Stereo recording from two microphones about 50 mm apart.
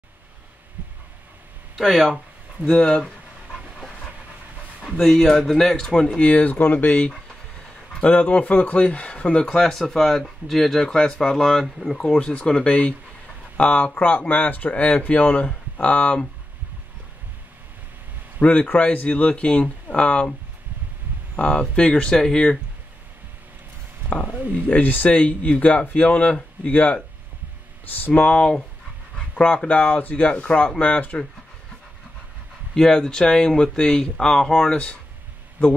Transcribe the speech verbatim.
There you go. The the uh, the next one is going to be another one from the from the classified G I. Joe classified line, and of course it's going to be uh, Croc Master and Fiona. Um, really crazy looking um, uh, figure set here. Uh, as you see, you've got Fiona, you got small crocodiles, you got the Croc Master. You have the chain with the uh, harness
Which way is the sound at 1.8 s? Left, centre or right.
Centre.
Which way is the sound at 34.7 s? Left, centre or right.
Centre.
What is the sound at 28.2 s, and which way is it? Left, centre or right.
Speech, centre.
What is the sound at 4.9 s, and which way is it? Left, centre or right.
Speech, centre.